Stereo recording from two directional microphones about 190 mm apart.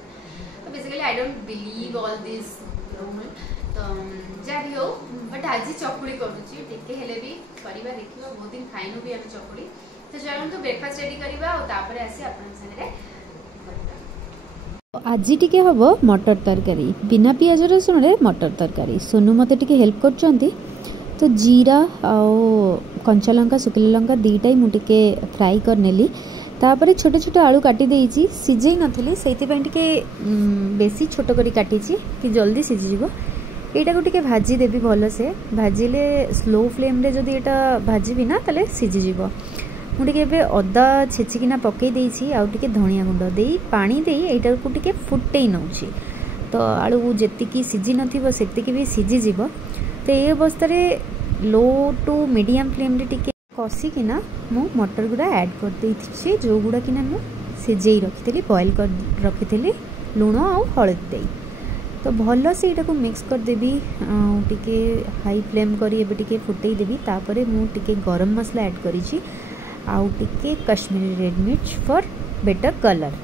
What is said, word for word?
तो basically I don't believe all this rule तो जहाँ भी हो बट आज चकुड़ी करुच्ची टिके हेले भी करवा देखा बहुत दिन खाइनु भी आम चकुड़ी तो चलते ब्रेकफास्ट रेडी करवा और आसी आपन सामने आज टिके हम मटर तरकारी बिना पियाज रसुण मटर तरकारी सोनू मत टिके हेल्प कर तो जीरा आउ कंचा लंका सुखिला लंका दीटा मुझे फ्राई कर नेली तापर छोटे छोटे आलू काटी देइची सिझे नथली सेति पय टिके बेसी छोट करी काटीची कि जल्दी सिझिजिवो एटा को टिके भाजी देबी भलो से भाजिले स्लो फ्लेम रे जदी एटा भाजीबी ना तले सिझिजिवो मु टिके बे अदा छेचिकिना पकई देइची आउ टिके धनिया गुंड देई पानी देई एटा को टिके फुटई नउची तो आलू जेतिकी सिझी नथिबो सेतिकी भी सिझिजिवो तो ये अवस्था लो टू मीडियम फ्लेम रे टिके कषिकिना मु मटर गुड़ा ऐड कर देइछि जो गुड़ा किना मु सिझेई रखिथली बॉईल कर रखिथली लूण आउ हळद देई तो भल से एटा को मिक्स कर देबी टिके हाई फ्लेम करी एबे टिके फुटई देबी तापरे मु टिके गरम मसला ऐड करिछि आउ टिके कश्मीरी रेड मिर्च फॉर बेटर कलर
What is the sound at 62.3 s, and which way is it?
Speech, 15° right (ahead or behind).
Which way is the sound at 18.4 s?
20° right (ahead or behind).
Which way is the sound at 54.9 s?
15° right (ahead or behind).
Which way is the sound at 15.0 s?
25° right (ahead or behind).